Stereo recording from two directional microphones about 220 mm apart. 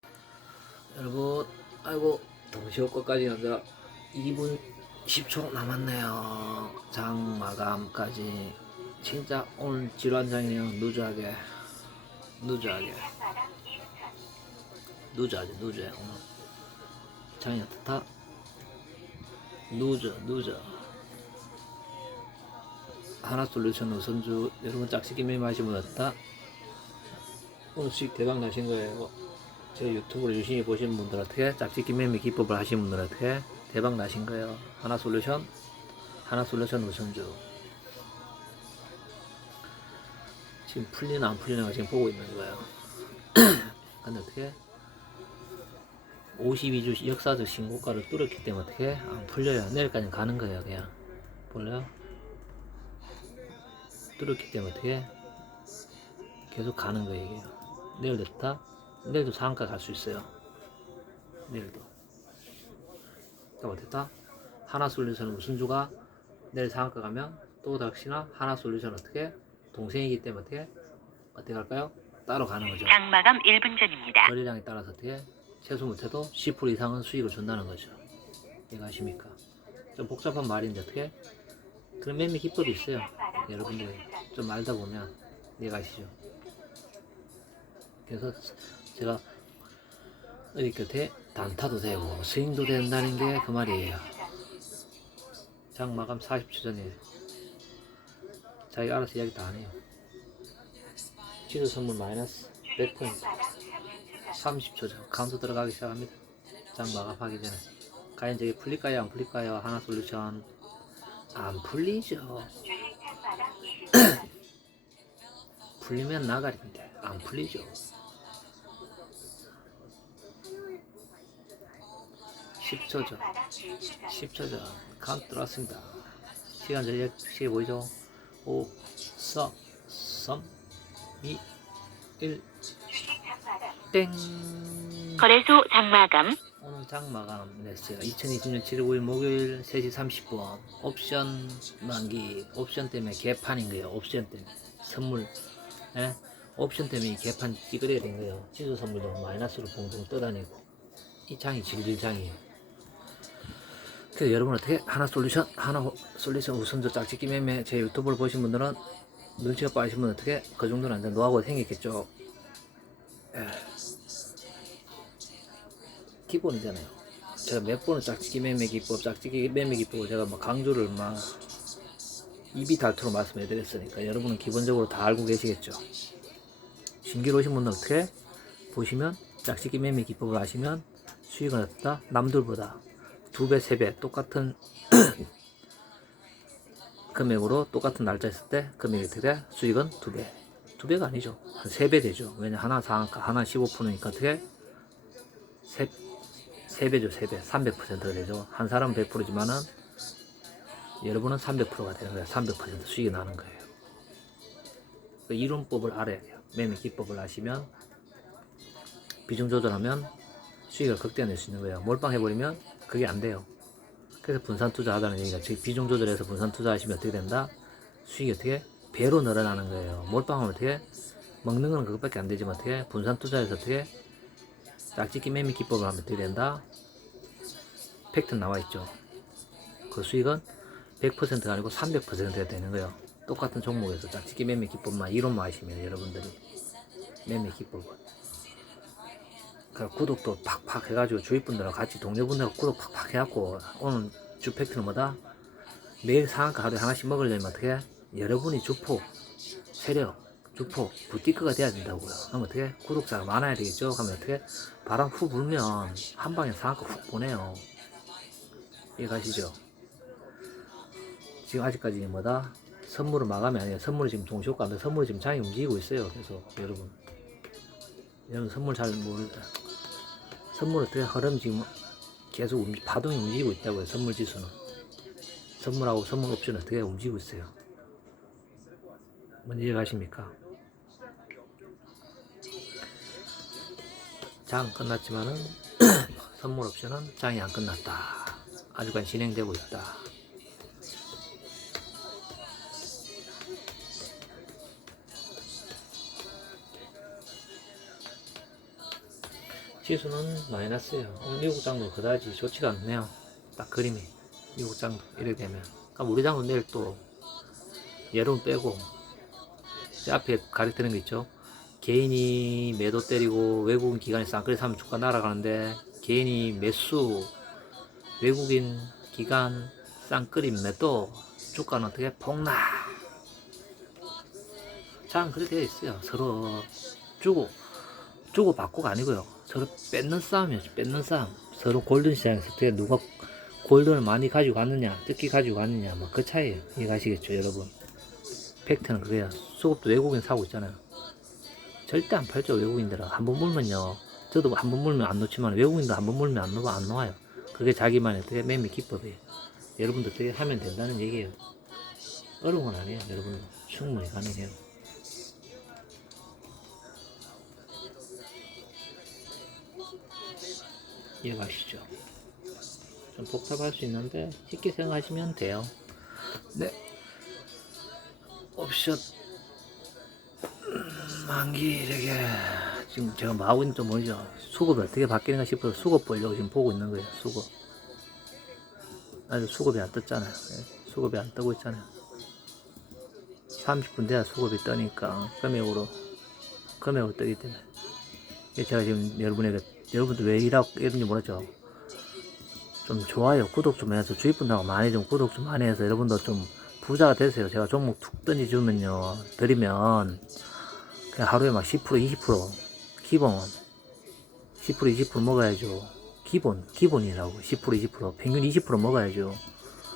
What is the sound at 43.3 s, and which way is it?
Throat clearing, 20° right (ahead or behind).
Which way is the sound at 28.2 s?
20° right (ahead or behind).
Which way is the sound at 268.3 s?
20° right (ahead or behind).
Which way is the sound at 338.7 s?
25° right (ahead or behind).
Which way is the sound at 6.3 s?
Centre (ahead or behind).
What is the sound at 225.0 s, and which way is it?
Speech, 20° right (ahead or behind).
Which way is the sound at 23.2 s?
20° right (ahead or behind).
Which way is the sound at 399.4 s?
10° right (ahead or behind).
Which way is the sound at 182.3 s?
15° right (ahead or behind).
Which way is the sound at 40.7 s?
20° right (ahead or behind).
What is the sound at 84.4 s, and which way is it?
Speech, 10° right (ahead or behind).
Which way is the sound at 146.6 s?
20° right (ahead or behind).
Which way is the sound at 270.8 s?
15° right (ahead or behind).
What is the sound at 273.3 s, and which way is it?
Speech, 20° right (ahead or behind).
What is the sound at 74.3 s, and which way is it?
Speech, 20° right (ahead or behind).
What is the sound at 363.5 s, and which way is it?
Speech, 35° right (ahead or behind).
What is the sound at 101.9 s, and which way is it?
Speech, 25° right (ahead or behind).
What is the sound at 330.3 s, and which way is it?
Speech, 25° right (ahead or behind).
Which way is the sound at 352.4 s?
35° right (ahead or behind).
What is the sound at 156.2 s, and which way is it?
Speech, 20° right (ahead or behind).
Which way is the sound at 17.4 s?
25° right (ahead or behind).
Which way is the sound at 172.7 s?
20° right (ahead or behind).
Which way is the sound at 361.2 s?
35° right (ahead or behind).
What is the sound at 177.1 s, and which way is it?
Speech, 10° right (ahead or behind).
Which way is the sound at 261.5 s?
10° right (ahead or behind).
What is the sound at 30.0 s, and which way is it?
Speech, 25° right (ahead or behind).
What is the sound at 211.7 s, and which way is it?
Speech, 10° right (ahead or behind).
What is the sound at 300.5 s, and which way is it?
Speech, 30° right (ahead or behind).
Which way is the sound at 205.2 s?
25° right (ahead or behind).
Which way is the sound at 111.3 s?
10° right (ahead or behind).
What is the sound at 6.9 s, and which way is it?
Speech, 15° right (ahead or behind).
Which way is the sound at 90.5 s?
20° right (ahead or behind).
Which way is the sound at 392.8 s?
10° right (ahead or behind).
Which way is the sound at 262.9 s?
25° right (ahead or behind).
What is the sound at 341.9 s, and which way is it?
Speech, 25° right (ahead or behind).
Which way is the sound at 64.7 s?
15° right (ahead or behind).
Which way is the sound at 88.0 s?
25° right (ahead or behind).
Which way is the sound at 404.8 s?
10° right (ahead or behind).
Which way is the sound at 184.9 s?
15° right (ahead or behind).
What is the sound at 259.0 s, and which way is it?
Speech, 20° right (ahead or behind).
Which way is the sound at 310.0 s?
10° right (ahead or behind).